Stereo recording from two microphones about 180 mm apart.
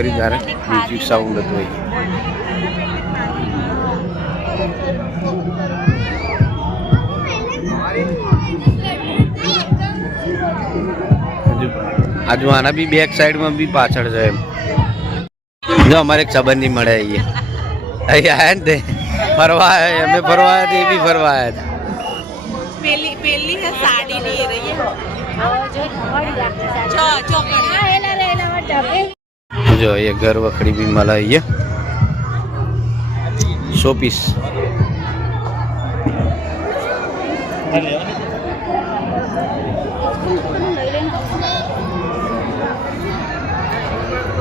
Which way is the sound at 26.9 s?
35° left (ahead or behind).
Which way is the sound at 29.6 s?
Centre (ahead or behind).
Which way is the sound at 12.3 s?
5° left (ahead or behind).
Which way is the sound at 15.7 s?
Centre (ahead or behind).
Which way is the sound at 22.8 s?
55° left (ahead or behind).